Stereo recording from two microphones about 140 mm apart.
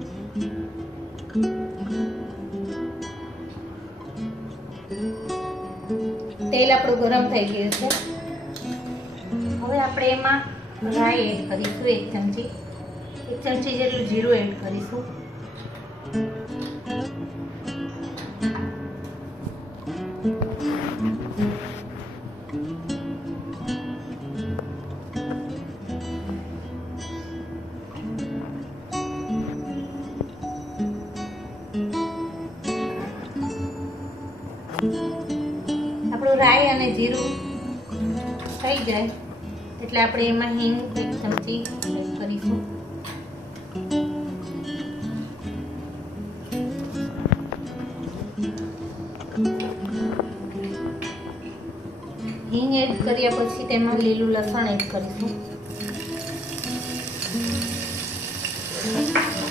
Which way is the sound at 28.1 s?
Centre (ahead or behind).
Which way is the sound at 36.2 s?
25° right (ahead or behind).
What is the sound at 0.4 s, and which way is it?
Music, centre (ahead or behind).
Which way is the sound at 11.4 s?
20° right (ahead or behind).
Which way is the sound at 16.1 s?
Centre (ahead or behind).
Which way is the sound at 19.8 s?
Centre (ahead or behind).